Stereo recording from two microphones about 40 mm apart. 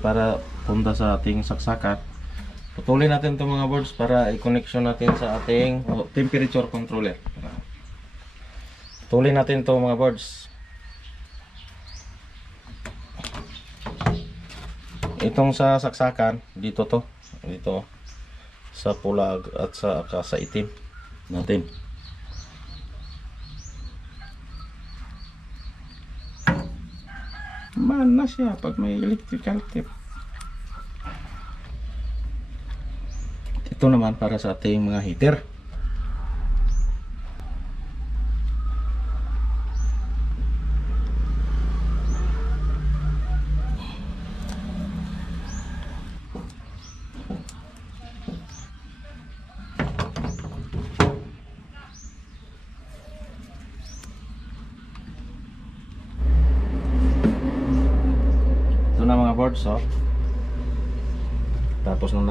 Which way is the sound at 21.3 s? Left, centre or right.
Centre.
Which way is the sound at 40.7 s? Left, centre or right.
Centre.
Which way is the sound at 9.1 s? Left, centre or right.
Centre.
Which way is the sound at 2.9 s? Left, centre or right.
Centre.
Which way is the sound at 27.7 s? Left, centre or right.
Centre.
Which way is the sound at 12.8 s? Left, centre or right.
Left.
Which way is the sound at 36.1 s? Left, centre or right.
Left.